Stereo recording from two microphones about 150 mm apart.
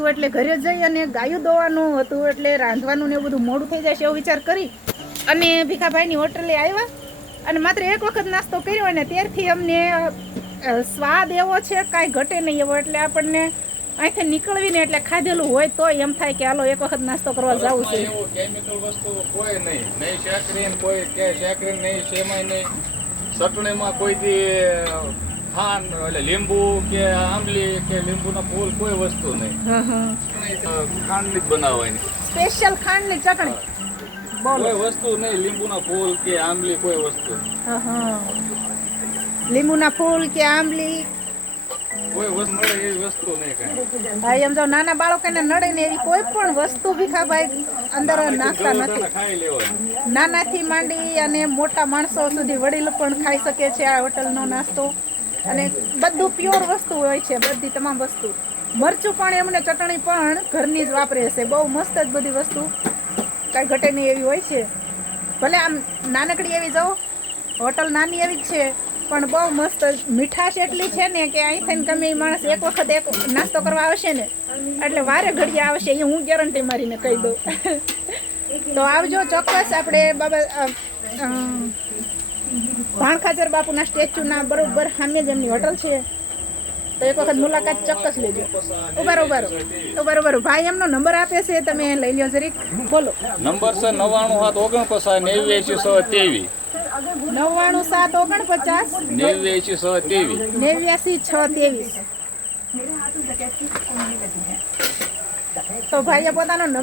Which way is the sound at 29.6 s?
90° right.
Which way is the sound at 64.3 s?
15° right (ahead or behind).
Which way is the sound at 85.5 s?
30° right (ahead or behind).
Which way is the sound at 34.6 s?
5° right (ahead or behind).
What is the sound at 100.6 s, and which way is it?
Speech, 30° right (ahead or behind).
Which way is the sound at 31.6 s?
Centre (ahead or behind).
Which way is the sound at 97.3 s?
40° right (ahead or behind).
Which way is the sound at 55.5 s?
5° right (ahead or behind).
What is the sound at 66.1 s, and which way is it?
Speech, centre (ahead or behind).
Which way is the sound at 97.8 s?
25° right (ahead or behind).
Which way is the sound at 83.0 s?
20° right (ahead or behind).